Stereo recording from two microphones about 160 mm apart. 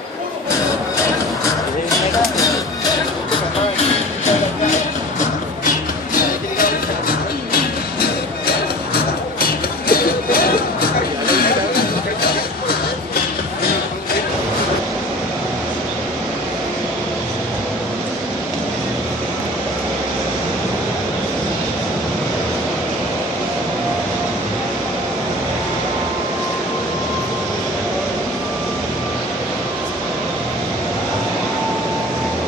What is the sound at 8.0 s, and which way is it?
Music, 70° left (ahead or behind).